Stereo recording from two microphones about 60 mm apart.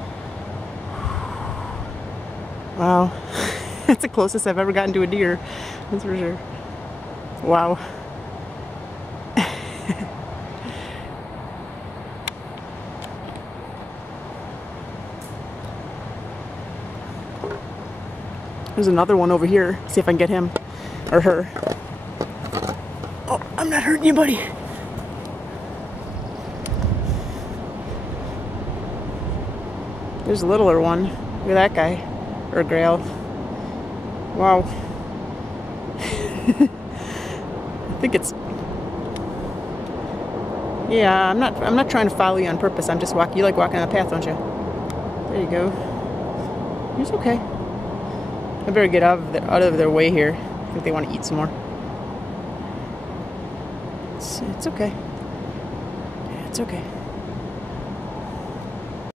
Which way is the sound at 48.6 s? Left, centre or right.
Centre.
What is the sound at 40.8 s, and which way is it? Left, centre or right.
Speech, centre.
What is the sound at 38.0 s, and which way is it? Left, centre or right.
Speech, centre.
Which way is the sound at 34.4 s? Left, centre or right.
Centre.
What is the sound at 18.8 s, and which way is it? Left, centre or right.
Speech, centre.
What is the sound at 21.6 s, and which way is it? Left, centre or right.
Biting, right.